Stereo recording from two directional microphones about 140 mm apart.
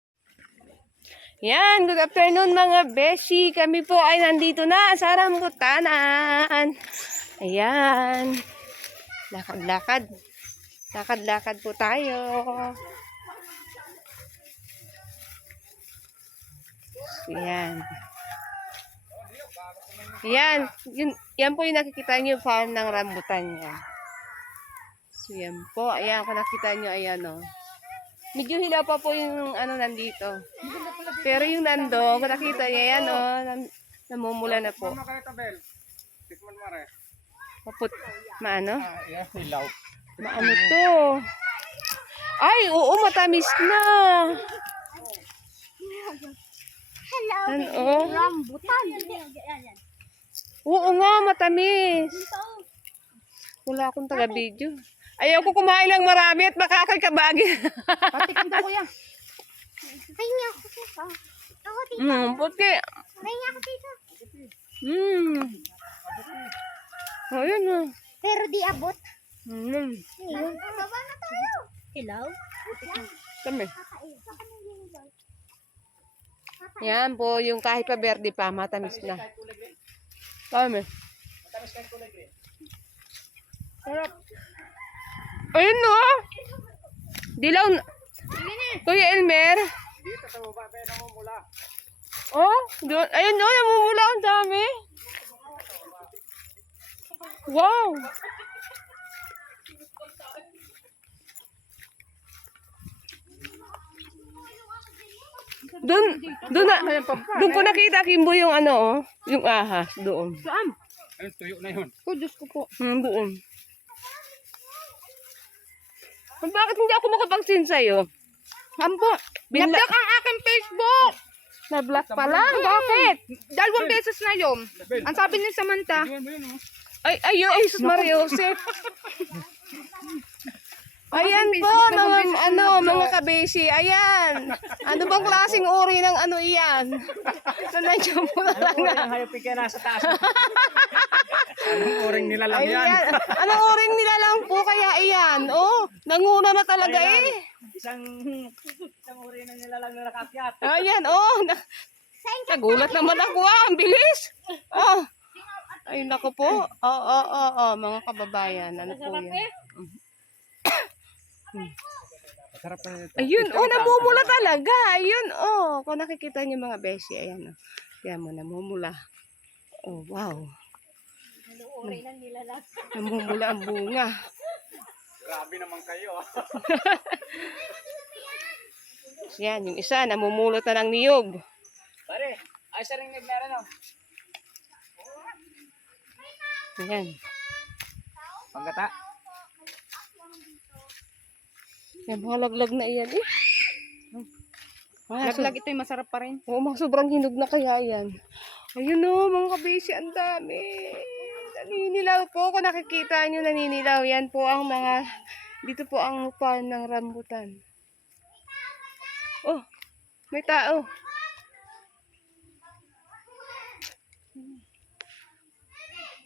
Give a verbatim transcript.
Yan, good afternoon mga beshi. Kami po ay nandito na sa rambutanan. Ayan. Lakad-lakad. Lakad-lakad po tayo. Ayan. Ayan. Yun, yan po yung nakikita nyo farm ng rambutan niya. So yan po. Ayan, kung nakita nyo, ayan o. Oh. Medyo hilaw pa po yung ano nandito. Pero yung nando, kung nakita niya yan o, oh, nam namumula na po. Maput, maano? Hilaw. Maano to? Ay, oo, matamis na. Hello, ano? Rambutan. Oo nga, matamis. Wala akong taga-video. Ayaw ko kumain lang marami at makakagkabagin. Patikin daw ko yan. Kaya ako dito. Ako dito. Hmm, puti. Kaya ako dito. Hmm. Oh, yun oh. Pero di abot. Hmm. Ayun. Baba na tayo. Hello? Kami. Yan po, yung kahit pa berde pa, matamis na. Kami. Matamis kahit kulay green. Sarap. Ayun no. Dilaw na. Kuya Elmer. Dito sa baba pa namumula. Oh, doon. Ayun no, namumula ang dami. Wow. Doon, doon na, doon ko nakita Kimbo yung ano oh, yung ahas doon. Saan? Ayun, tuyo na yun. Oh, Diyos ko po. Hmm, doon. Bakit hindi ako makapagsin sa'yo? Ampo, na-block ang aking Facebook. Na-block pa lang? Bakit? Dalawang beses na yun. Ang sabi niya Samantha. Ay, ay, ay, sus Maria Joseph. Ayan po, mga, ano, mga kabeshi. Ayan. Ano bang klaseng uri ng ano iyan? So, nandiyan po na lang. Anong hayop ka nasa taas? Anong uring nilalang yan? Anong uring nilalang po kaya iyan? Oh, nanguna na talaga eh. Isang, isang uri ng nilalang na nakakyat. Ayan, oh. Nagulat naman ako ah. Ang bilis. Oh. Ayun ako po. Oo, oo, oo, mga kababayan. Ano po yan? Hmm. Ayun, oh, namumula talaga. Ayun, oh. Kung nakikita niyo mga beshi, ayan, oh. Yan mo, namumula. Oh, wow. Namumula ang bunga. Grabe naman kayo. Yan, yung isa, namumulot na ng niyog. Pare, ay sa ring nagmeron, oh. Yan. Panggata. Yan, mga laglag na iyan eh. Ah, laglag ito yung masarap pa rin. Oo, mga sobrang hinog na kaya yan. Ayun o, mga kabeshi, ang dami. Naninilaw po. Kung nakikita nyo, naninilaw. Yan po ang mga, dito po ang upan ng rambutan. Oh, may tao.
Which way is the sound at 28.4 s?
20° left (ahead or behind).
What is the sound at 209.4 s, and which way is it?
Speech, 10° left (ahead or behind).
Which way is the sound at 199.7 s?
20° left (ahead or behind).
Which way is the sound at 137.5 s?
30° left (ahead or behind).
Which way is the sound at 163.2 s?
10° left (ahead or behind).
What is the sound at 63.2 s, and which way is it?
Speech, 5° left (ahead or behind).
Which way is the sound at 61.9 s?
15° right (ahead or behind).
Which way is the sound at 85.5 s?
Centre (ahead or behind).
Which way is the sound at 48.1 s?
15° left (ahead or behind).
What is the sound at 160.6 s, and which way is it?
Cough, 20° left (ahead or behind).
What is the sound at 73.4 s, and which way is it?
Speech, 10° right (ahead or behind).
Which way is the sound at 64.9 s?
15° right (ahead or behind).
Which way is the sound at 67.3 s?
10° right (ahead or behind).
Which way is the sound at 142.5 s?
25° left (ahead or behind).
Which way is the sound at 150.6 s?
30° left (ahead or behind).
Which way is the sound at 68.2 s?
25° left (ahead or behind).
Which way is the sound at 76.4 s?
25° right (ahead or behind).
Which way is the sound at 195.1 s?
30° right (ahead or behind).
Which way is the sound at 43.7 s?
20° right (ahead or behind).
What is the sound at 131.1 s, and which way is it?
A woman's voice, 15° left (ahead or behind).